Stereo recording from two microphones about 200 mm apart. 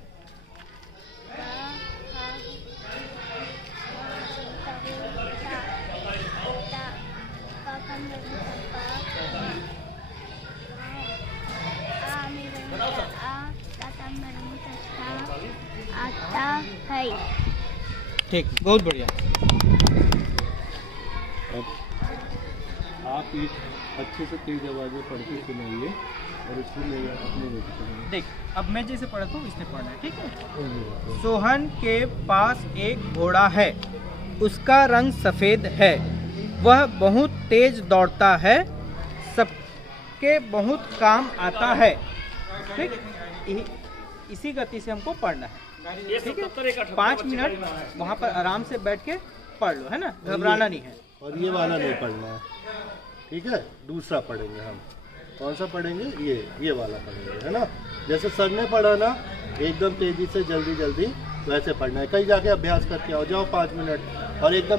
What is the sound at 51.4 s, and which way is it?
A man's voice, 30° right (ahead or behind).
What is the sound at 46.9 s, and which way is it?
Speech, centre (ahead or behind).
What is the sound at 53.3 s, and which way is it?
Speech, 10° right (ahead or behind).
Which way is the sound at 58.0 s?
15° right (ahead or behind).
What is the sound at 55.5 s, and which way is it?
Speech, 10° right (ahead or behind).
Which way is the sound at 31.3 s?
Centre (ahead or behind).